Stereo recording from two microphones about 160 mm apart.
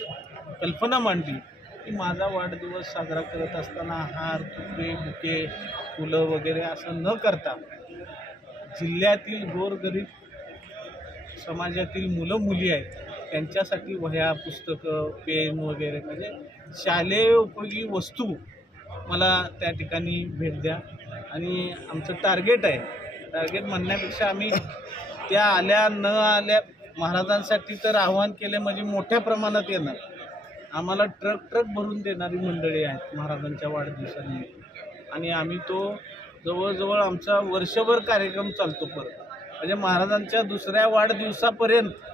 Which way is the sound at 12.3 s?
10° right (ahead or behind).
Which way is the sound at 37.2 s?
10° right (ahead or behind).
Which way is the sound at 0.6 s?
25° left (ahead or behind).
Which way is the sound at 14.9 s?
10° right (ahead or behind).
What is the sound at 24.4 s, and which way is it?
Speech, 65° left (ahead or behind).